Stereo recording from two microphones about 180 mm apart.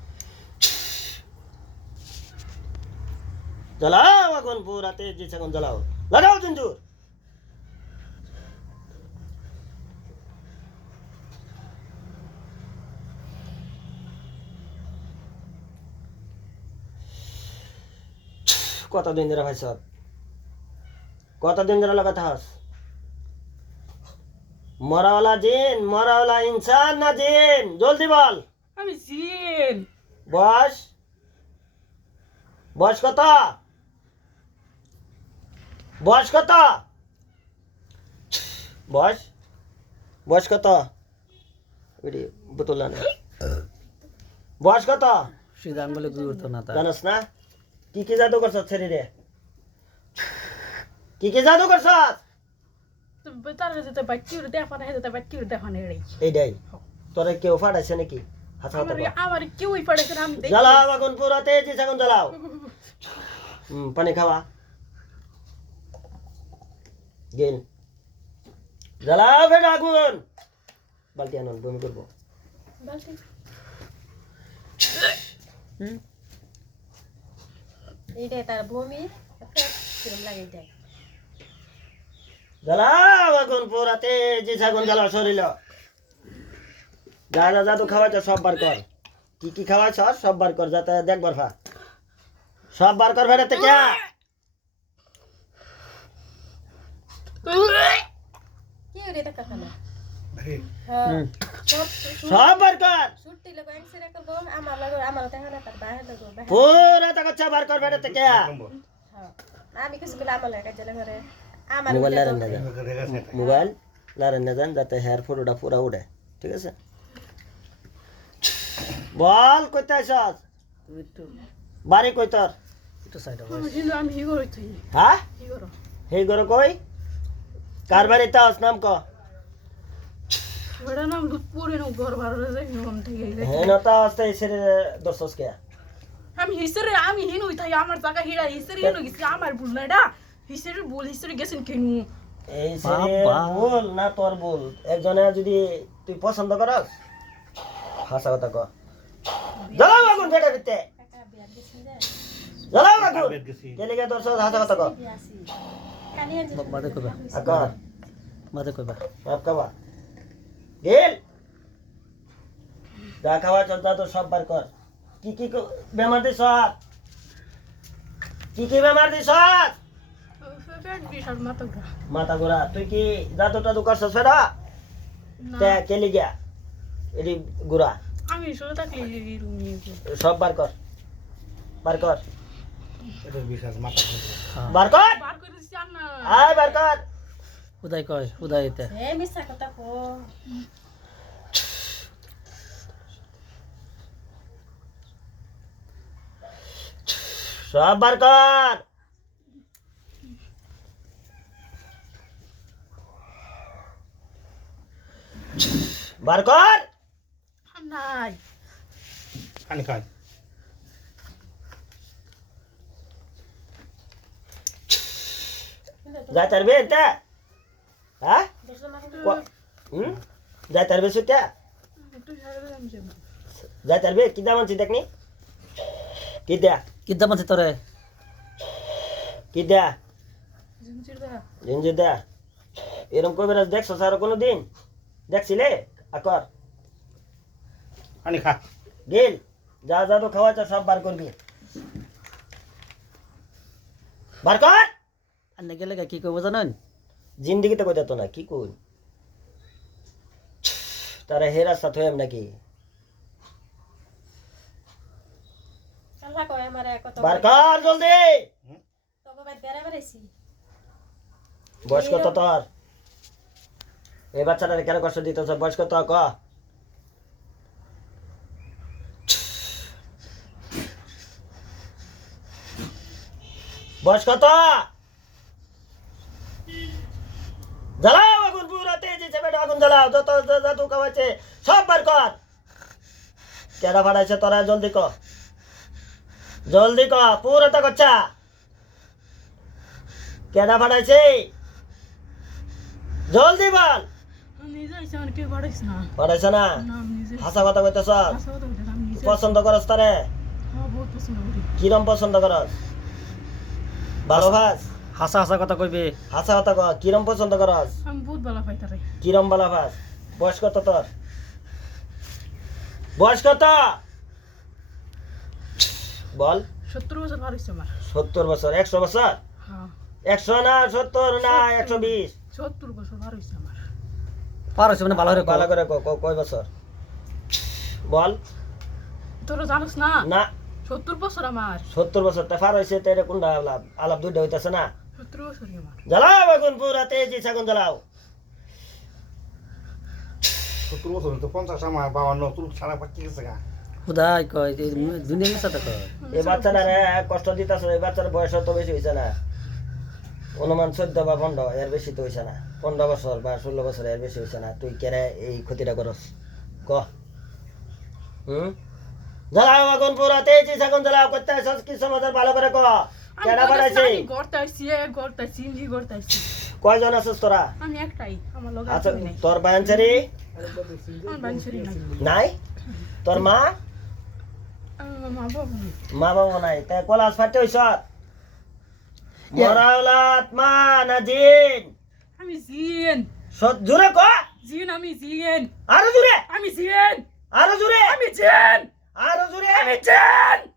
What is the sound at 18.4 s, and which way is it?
Speech, 30° left (ahead or behind).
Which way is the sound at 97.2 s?
5° left (ahead or behind).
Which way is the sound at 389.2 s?
35° left (ahead or behind).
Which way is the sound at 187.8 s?
5° right (ahead or behind).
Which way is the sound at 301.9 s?
30° left (ahead or behind).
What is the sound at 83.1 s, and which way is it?
Speech, 45° left (ahead or behind).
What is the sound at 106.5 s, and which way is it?
Speech, 55° left (ahead or behind).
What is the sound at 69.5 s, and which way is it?
Speech, 50° left (ahead or behind).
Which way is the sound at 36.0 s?
30° left (ahead or behind).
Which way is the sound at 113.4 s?
50° left (ahead or behind).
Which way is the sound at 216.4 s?
40° left (ahead or behind).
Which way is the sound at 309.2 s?
30° left (ahead or behind).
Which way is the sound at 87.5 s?
65° left (ahead or behind).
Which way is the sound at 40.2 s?
35° left (ahead or behind).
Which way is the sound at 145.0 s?
30° left (ahead or behind).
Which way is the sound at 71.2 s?
45° left (ahead or behind).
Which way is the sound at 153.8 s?
30° left (ahead or behind).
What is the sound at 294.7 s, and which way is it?
A woman's voice, centre (ahead or behind).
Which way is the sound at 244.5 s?
45° left (ahead or behind).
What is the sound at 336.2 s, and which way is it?
Speech, 45° left (ahead or behind).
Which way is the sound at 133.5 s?
30° left (ahead or behind).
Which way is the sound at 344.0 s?
10° left (ahead or behind).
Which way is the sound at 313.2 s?
30° left (ahead or behind).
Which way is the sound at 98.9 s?
20° right (ahead or behind).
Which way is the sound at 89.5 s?
55° left (ahead or behind).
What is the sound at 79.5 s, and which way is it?
Snake, 50° left (ahead or behind).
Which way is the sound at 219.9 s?
35° left (ahead or behind).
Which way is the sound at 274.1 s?
30° left (ahead or behind).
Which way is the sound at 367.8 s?
5° left (ahead or behind).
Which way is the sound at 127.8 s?
45° left (ahead or behind).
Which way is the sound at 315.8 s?
35° left (ahead or behind).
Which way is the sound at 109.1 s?
20° right (ahead or behind).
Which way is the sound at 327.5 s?
40° left (ahead or behind).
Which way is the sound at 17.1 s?
35° left (ahead or behind).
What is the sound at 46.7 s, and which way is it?
A man's voice, 45° left (ahead or behind).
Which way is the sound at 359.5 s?
35° left (ahead or behind).